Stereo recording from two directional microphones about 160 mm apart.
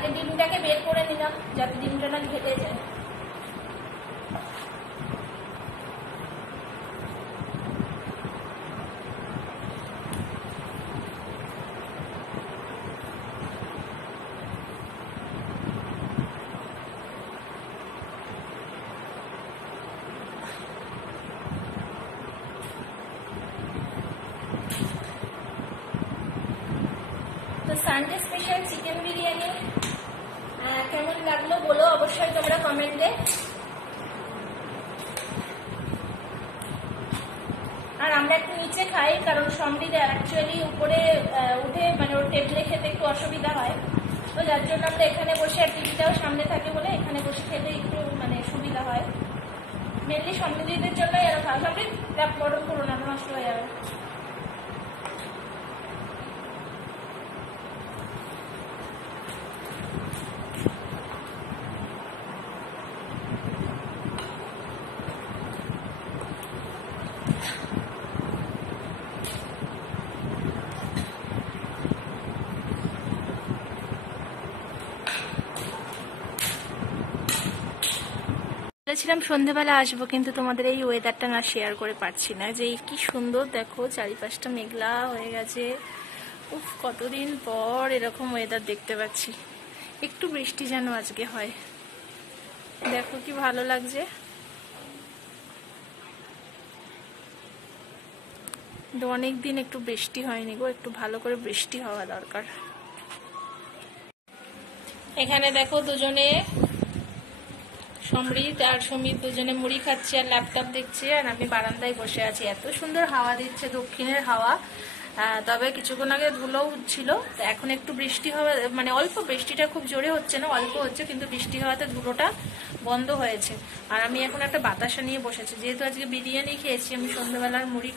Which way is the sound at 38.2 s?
10° left (ahead or behind).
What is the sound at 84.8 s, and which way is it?
A woman's voice, 5° left (ahead or behind).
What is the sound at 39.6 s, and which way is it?
A woman's voice, 10° left (ahead or behind).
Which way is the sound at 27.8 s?
10° left (ahead or behind).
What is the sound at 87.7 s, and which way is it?
A woman's voice, 5° left (ahead or behind).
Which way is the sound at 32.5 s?
10° left (ahead or behind).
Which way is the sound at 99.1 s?
Centre (ahead or behind).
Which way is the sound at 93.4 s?
5° left (ahead or behind).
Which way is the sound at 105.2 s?
45° right (ahead or behind).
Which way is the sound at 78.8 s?
10° right (ahead or behind).